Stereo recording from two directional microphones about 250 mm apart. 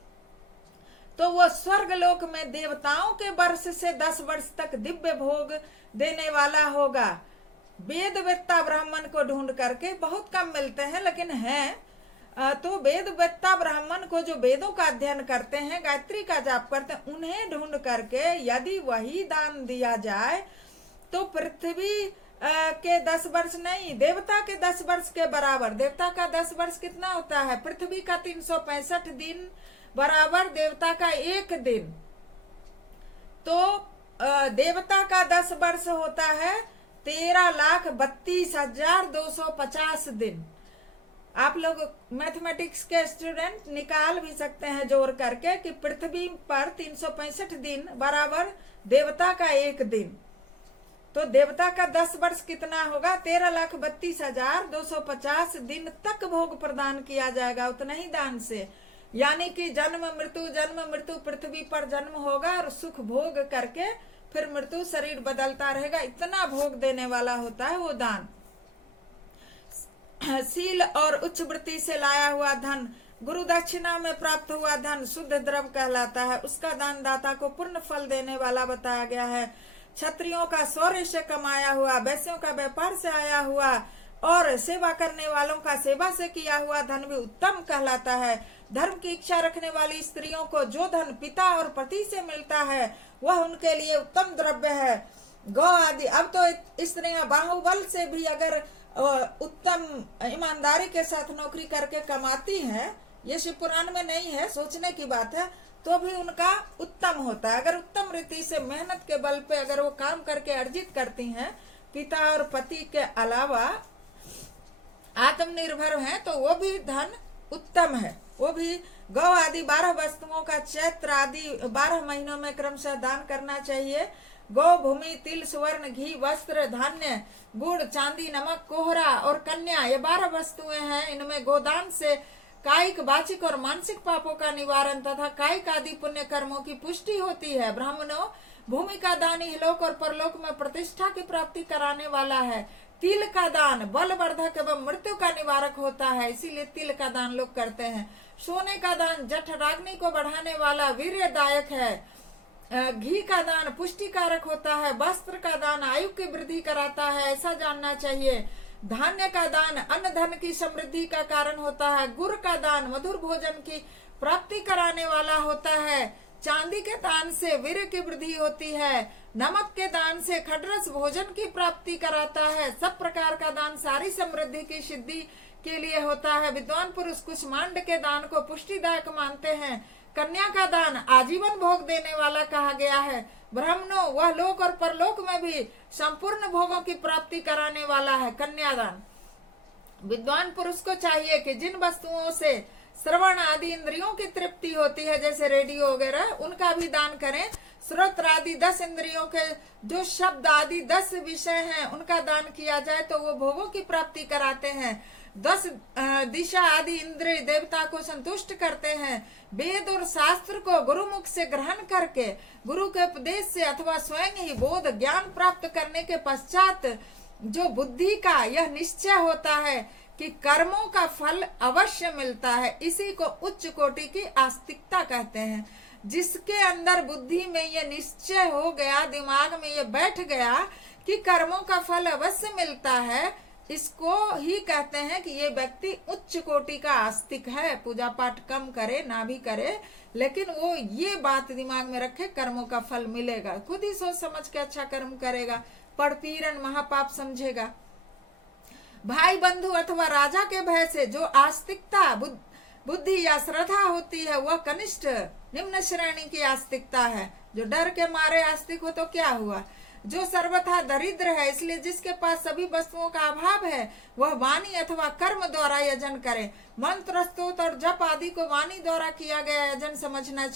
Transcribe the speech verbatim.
तो वो स्वर्गलोक में देवताओं के वर्ष से दस वर्ष तक दिव्य भोग देने वाला होगा। वेद वेत्ता ब्राह्मण को ढूंढ करके बहुत कम मिलते हैं, लेकिन हैं तो वेद वेत्ता ब्राह्मण को जो वेदों का अध्ययन करते हैं, गायत्री का जाप करते हैं, उन्हें ढूंढ करके यदि वही दान दिया जाए तो पृथ्वी के दस वर्ष नहीं, देवता के दस वर्ष के बराबर। देवता का दस वर्ष कितना होता है? पृथ्वी का तीन सौ पैंसठ दिन बराबर देवता का एक दिन। तो देवता का दस वर्ष होता है तेरह लाख बत्तीस हजार दो सौ पचास दिन। आप लोग मैथमेटिक्स के स्टूडेंट निकाल भी सकते हैं जोड़ करके कि पृथ्वी पर तीन सौ पैंसठ दिन बराबर देवता का एक दिन। तो देवता का दस वर्ष कितना होगा? तेरह लाख बत्तीस हजार दो सौ पचास दिन तक भोग प्रदान किया जाएगा उतना ही दान से। यानी कि जन्म मृत्यु जन्म मृत्यु पृथ्वी पर जन्म होगा और सुख भोग करके फिर मृत्यु, शरीर बदलता रहेगा, इतना भोग देने वाला होता है वो दान। शील और उच्च वृत्ति से लाया हुआ धन, गुरु दक्षिणा में प्राप्त हुआ धन शुद्ध द्रव्य कहलाता है, उसका दान दाता को पूर्ण फल देने वाला बताया गया है। क्षत्रियों का शौर्य से कमाया हुआ, वैश्यों का व्यापार से आया हुआ और सेवा करने वालों का सेवा से किया हुआ धन भी उत्तम कहलाता है। धर्म की इच्छा रखने वाली स्त्रियों को जो धन पिता और पति से मिलता है वह उनके लिए उत्तम द्रव्य है। गौ आदि, अब तो स्त्रियां बाहुबल से भी अगर उत्तम ईमानदारी के साथ नौकरी करके कमाती हैं, ये शिव पुराण में नहीं है, सोचने की बात है, तो भी उनका उत्तम होता है। अगर उत्तम रीति से मेहनत के बल पे अगर वो काम करके अर्जित करती हैं, पिता और पति के अलावा आत्मनिर्भर हैं, तो वो भी धन उत्तम है। वो भी गौ आदि बारह वस्तुओं का चैत्र आदि बारह महीनों में क्रमशः दान करना चाहिए। गौ, भूमि, तिल, सुवर्ण, घी, वस्त्र, धान्य, गुड़, चांदी, नमक, कोहरा और कन्या, ये बारह वस्तुएं हैं। इनमें गोदान से कायिक, वाचिक और मानसिक पापों का निवारण तथा कायिक आदि पुण्य कर्मों की पुष्टि होती है। ब्राह्मणों, भूमि का दान इहलोक और परलोक में प्रतिष्ठा की प्राप्ति कराने वाला है। तिल का दान बलवर्धक एवं मृत्यु का निवारक होता है, इसीलिए तिल का दान लोग करते हैं। सोने का दान जठराग्नि को बढ़ाने वाला वीर्यदायक है। घी का दान पुष्टिकारक होता है। वस्त्र का दान आयु की वृद्धि कराता है, ऐसा जानना चाहिए। धान्य का दान अन्न धन की समृद्धि का कारण होता है। गुड़ का दान मधुर भोजन की प्राप्ति कराने वाला होता है। चांदी के दान से वीर्य की वृद्धि होती है। नमक के दान से खडरस भोजन की प्राप्ति कराता है। सब प्रकार का दान सारी समृद्धि की सिद्धि के लिए होता है। विद्वान पुरुष कुष्मांड के दान को पुष्टिदायक मानते हैं। कन्या का दान आजीवन भोग देने वाला कहा गया है। ब्राह्मणों, वह लोक और परलोक में भी संपूर्ण भोगों की प्राप्ति कराने वाला है कन्यादान। विद्वान पुरुष को चाहिए कि जिन वस्तुओं से श्रवण आदि इंद्रियों की तृप्ति होती है, जैसे रेडियो वगैरह, उनका भी दान करें। श्रोत्र आदि दस इंद्रियों के जो शब्द आदि दस विषय हैं, उनका दान किया जाए तो वो भोगों की प्राप्ति कराते हैं। दस दिशा आदि इंद्रिय देवता को संतुष्ट करते हैं। वेद और शास्त्र को गुरुमुख से ग्रहण करके गुरु के उपदेश से अथवा स्वयं ही बोध ज्ञान प्राप्त करने के पश्चात जो बुद्धि का यह निश्चय होता है कि कर्मों का फल अवश्य मिलता है, इसी को उच्च कोटि की आस्तिकता कहते हैं। जिसके अंदर बुद्धि में ये निश्चय हो गया, दिमाग में ये बैठ गया कि कर्मों का फल अवश्य मिलता है, इसको ही कहते हैं कि ये व्यक्ति उच्च कोटि का आस्तिक है। पूजा पाठ कम करे ना भी करे, लेकिन वो ये बात दिमाग में रखे कर्मों का फल मिलेगा, खुद ही सोच समझ के अच्छा कर्म करेगा, पड़पीरन महापाप समझेगा। भाई बंधु अथवा राजा के भय से जो आस्तिकता बुद्धि या श्रद्धा होती है, वह कनिष्ठ निम्न श्रेणी की आस्तिकता है। जो डर के मारे आस्तिक हो तो क्या हुआ? जो सर्वथा दरिद्र है, इसलिए जिसके पास सभी वस्तुओं का अभाव है, वह वाणी अथवा कर्म द्वारा यजन करे। मंत्र, स्तोत्र और जप आदि को वाणी द्वारा किया गया यजन समझना चाहिए।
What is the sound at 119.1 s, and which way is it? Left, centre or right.
A woman's voice, centre.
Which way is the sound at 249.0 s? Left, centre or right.
Centre.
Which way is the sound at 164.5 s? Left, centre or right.
Centre.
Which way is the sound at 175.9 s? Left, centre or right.
Centre.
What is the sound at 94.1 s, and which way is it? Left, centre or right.
A woman's voice, centre.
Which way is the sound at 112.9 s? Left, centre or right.
Centre.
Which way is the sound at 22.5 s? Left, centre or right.
Centre.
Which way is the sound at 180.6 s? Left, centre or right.
Centre.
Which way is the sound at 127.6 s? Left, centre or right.
Right.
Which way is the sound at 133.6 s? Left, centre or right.
Centre.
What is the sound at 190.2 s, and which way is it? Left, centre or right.
A woman's voice, centre.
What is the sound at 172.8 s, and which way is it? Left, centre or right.
A woman's voice, centre.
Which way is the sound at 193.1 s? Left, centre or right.
Centre.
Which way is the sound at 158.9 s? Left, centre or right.
Centre.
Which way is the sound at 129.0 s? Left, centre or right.
Centre.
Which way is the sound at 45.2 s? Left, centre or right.
Centre.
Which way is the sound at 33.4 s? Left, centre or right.
Centre.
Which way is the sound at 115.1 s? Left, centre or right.
Centre.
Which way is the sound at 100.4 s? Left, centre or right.
Centre.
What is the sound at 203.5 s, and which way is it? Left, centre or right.
A woman's voice, centre.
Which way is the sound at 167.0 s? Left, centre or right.
Centre.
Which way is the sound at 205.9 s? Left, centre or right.
Centre.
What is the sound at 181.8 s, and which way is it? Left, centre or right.
A woman's voice, centre.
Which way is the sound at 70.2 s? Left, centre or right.
Centre.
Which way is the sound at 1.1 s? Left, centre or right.
Centre.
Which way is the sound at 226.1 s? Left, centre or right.
Centre.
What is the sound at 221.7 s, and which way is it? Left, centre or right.
A woman's voice, centre.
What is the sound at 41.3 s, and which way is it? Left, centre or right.
A woman's voice, centre.